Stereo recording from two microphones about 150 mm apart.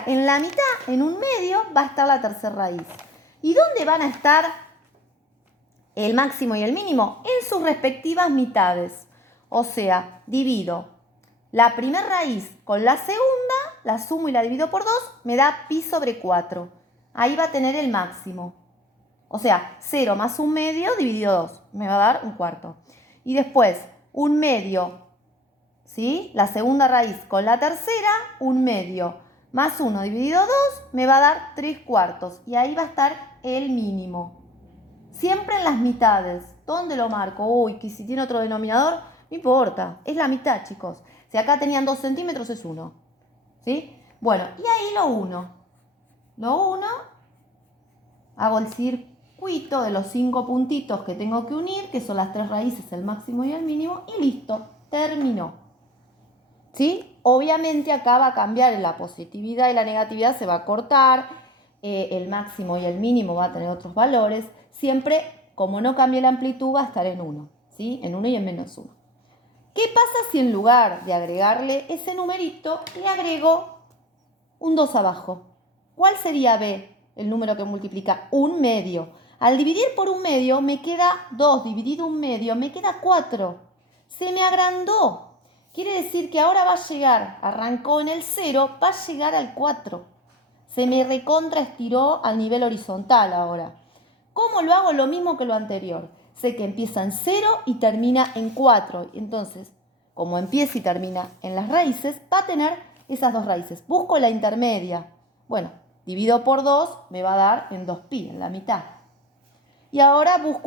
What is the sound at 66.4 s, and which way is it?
A woman's voice, 30° left (ahead or behind).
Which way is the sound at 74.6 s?
35° left (ahead or behind).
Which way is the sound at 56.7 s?
25° left (ahead or behind).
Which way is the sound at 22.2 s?
15° left (ahead or behind).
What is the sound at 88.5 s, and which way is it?
A woman's voice, 40° left (ahead or behind).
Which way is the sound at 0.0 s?
15° left (ahead or behind).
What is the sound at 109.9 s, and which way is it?
A woman's voice, 30° left (ahead or behind).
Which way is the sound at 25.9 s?
20° left (ahead or behind).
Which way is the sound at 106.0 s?
30° left (ahead or behind).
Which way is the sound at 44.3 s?
25° left (ahead or behind).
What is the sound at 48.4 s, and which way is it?
A woman's voice, 20° left (ahead or behind).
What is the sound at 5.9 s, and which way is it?
A woman's voice, 15° left (ahead or behind).